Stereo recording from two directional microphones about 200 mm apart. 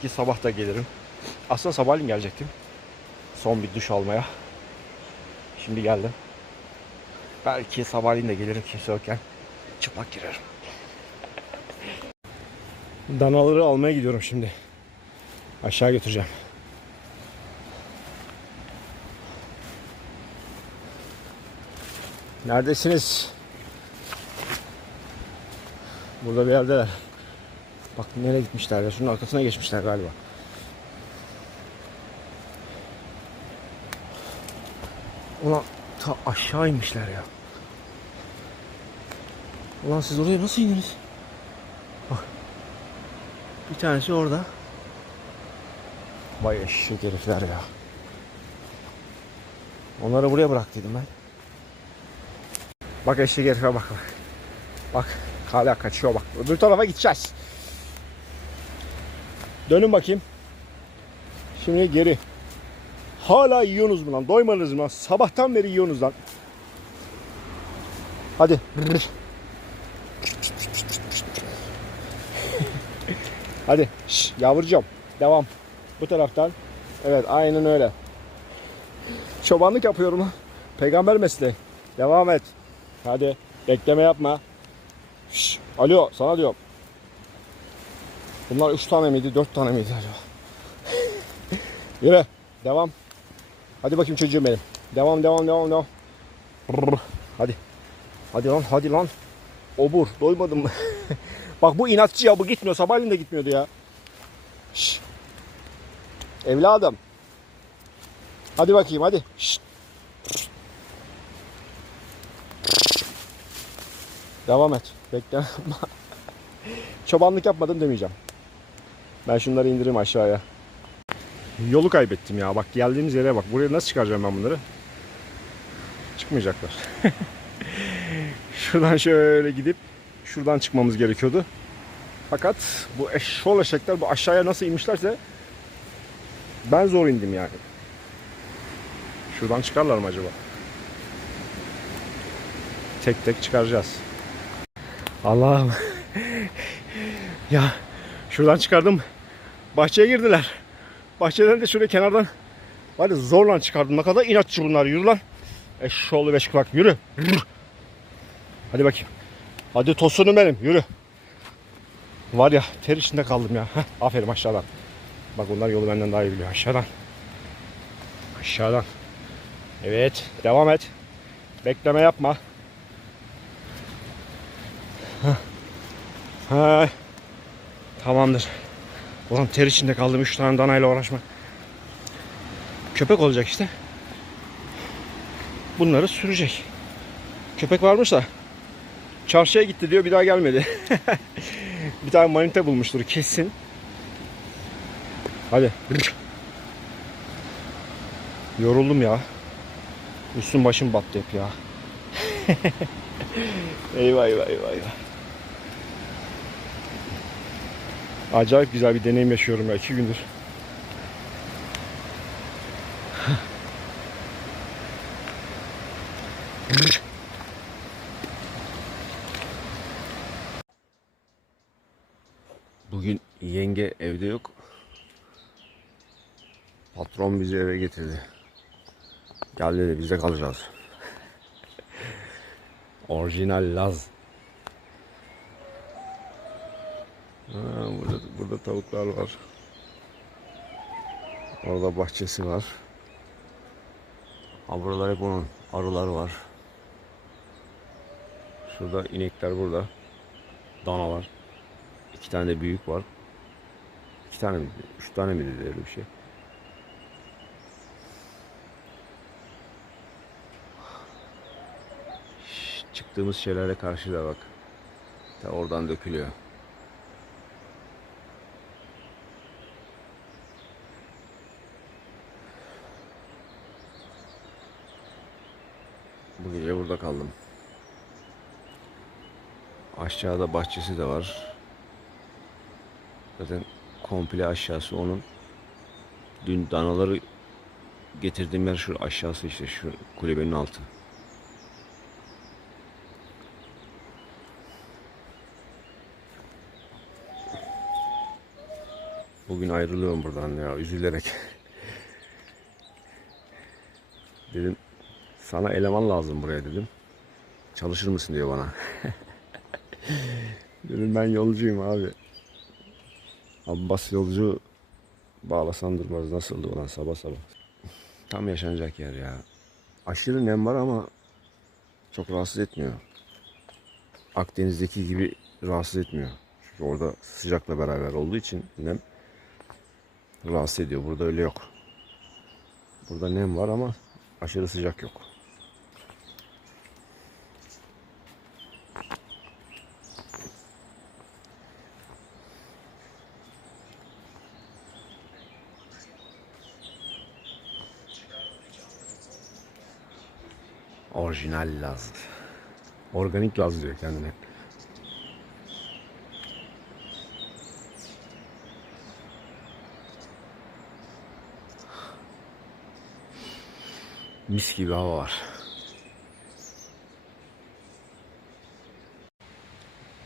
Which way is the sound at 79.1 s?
20° left (ahead or behind).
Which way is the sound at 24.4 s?
35° right (ahead or behind).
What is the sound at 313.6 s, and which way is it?
Speech, 25° right (ahead or behind).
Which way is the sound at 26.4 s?
25° left (ahead or behind).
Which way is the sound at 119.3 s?
15° left (ahead or behind).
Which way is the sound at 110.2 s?
25° left (ahead or behind).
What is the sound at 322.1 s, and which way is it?
Speech, 20° right (ahead or behind).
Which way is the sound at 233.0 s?
25° right (ahead or behind).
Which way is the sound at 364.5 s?
10° right (ahead or behind).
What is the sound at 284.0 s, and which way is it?
Speech, centre (ahead or behind).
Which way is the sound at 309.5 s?
20° right (ahead or behind).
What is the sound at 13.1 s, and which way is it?
Speech, 40° left (ahead or behind).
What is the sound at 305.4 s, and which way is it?
Speech, 10° right (ahead or behind).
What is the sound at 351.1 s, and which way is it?
A man's voice, 5° right (ahead or behind).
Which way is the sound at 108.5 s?
20° left (ahead or behind).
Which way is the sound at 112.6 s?
20° left (ahead or behind).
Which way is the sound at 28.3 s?
30° left (ahead or behind).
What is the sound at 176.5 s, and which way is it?
Speech, centre (ahead or behind).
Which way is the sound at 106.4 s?
20° left (ahead or behind).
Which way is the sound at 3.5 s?
15° right (ahead or behind).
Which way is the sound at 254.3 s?
10° right (ahead or behind).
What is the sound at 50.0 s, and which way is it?
Speech, 15° left (ahead or behind).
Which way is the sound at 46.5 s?
10° left (ahead or behind).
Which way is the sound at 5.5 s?
5° right (ahead or behind).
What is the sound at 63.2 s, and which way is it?
Speech, 25° left (ahead or behind).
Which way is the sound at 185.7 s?
5° right (ahead or behind).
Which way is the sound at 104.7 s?
20° left (ahead or behind).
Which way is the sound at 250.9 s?
10° right (ahead or behind).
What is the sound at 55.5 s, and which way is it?
Speech, 15° left (ahead or behind).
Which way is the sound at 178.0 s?
Centre (ahead or behind).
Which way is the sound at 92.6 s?
25° left (ahead or behind).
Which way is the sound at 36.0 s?
15° left (ahead or behind).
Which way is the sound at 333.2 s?
15° right (ahead or behind).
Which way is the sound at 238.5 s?
10° right (ahead or behind).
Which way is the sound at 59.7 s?
30° left (ahead or behind).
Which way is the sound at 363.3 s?
Centre (ahead or behind).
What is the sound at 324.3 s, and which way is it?
Speech, 20° right (ahead or behind).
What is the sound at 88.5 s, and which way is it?
Speech, 25° left (ahead or behind).